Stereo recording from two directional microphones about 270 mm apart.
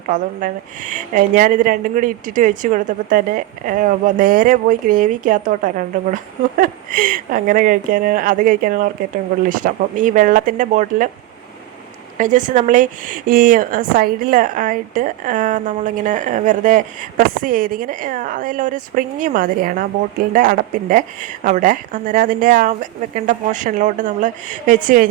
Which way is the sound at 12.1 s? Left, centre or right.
Right.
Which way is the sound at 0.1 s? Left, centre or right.
Right.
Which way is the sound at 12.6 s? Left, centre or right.
Right.